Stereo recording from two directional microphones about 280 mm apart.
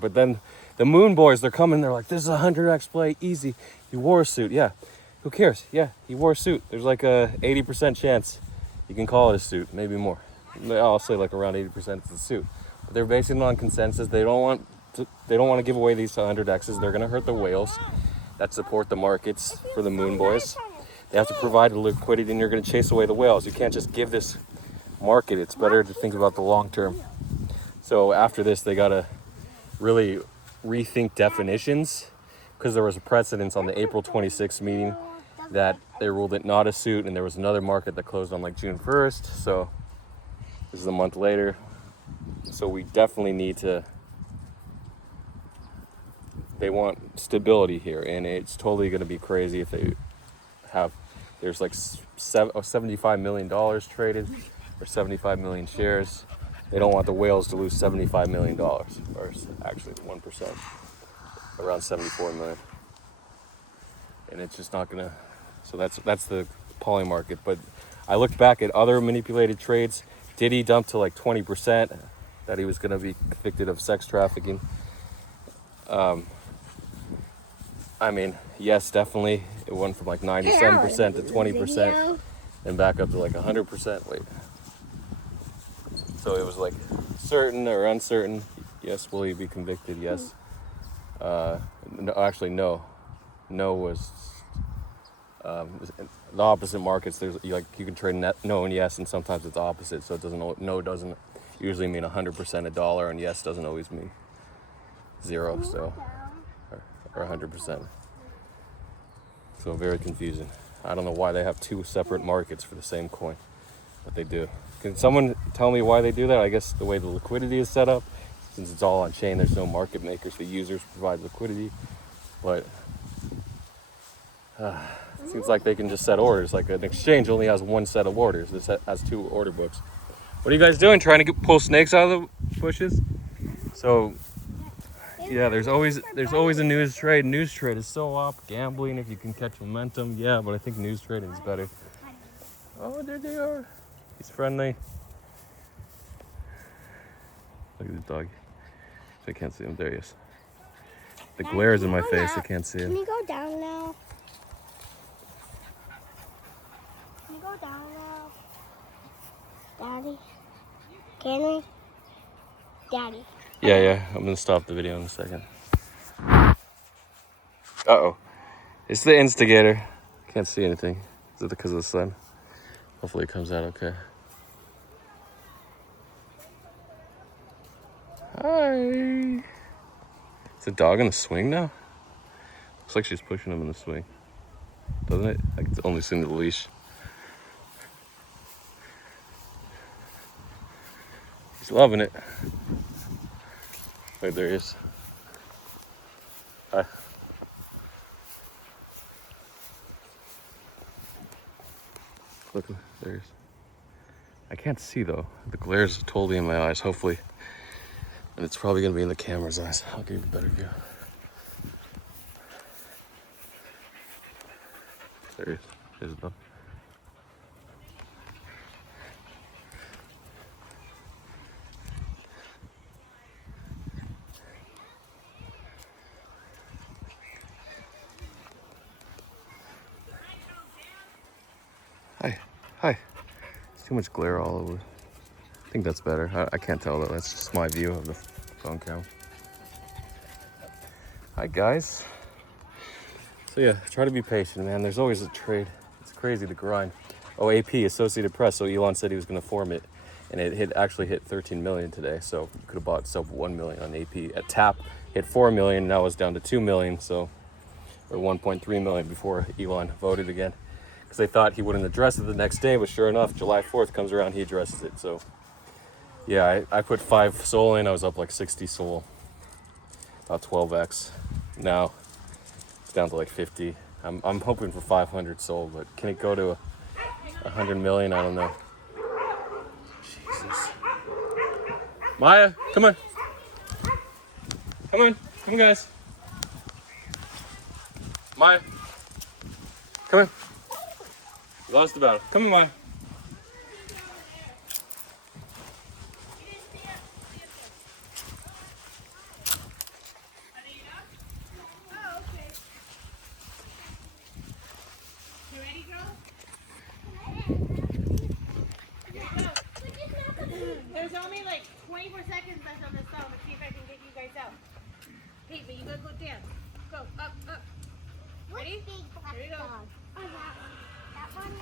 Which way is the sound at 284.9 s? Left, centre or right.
Right.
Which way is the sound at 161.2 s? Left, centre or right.
Left.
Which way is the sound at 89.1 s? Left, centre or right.
Centre.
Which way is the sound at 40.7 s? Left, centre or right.
Centre.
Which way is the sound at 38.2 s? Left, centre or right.
Centre.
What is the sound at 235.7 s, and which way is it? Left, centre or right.
Speech, centre.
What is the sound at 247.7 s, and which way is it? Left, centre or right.
Speech, centre.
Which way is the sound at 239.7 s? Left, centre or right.
Centre.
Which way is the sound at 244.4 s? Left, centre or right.
Centre.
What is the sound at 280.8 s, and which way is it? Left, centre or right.
Dog, left.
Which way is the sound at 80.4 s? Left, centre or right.
Right.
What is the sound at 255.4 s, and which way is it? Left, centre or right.
Speech, centre.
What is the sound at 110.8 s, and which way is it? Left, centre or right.
Speech, centre.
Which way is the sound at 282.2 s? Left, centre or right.
Centre.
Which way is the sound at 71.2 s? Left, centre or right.
Centre.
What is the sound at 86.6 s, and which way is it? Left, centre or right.
Speech, centre.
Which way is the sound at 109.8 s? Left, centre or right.
Centre.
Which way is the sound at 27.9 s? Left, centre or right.
Centre.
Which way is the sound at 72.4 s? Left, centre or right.
Centre.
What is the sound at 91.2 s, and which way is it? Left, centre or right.
Speech, centre.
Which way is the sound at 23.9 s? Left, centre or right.
Centre.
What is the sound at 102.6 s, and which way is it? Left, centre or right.
Speech, centre.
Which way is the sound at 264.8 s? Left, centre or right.
Centre.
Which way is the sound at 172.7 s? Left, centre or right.
Left.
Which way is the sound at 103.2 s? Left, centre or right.
Right.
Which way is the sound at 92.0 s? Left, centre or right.
Centre.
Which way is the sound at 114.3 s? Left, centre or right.
Centre.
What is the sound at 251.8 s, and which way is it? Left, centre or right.
Speech, centre.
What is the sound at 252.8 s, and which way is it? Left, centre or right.
Speech, centre.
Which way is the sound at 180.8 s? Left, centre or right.
Centre.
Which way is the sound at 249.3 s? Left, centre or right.
Centre.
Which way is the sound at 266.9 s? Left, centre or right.
Centre.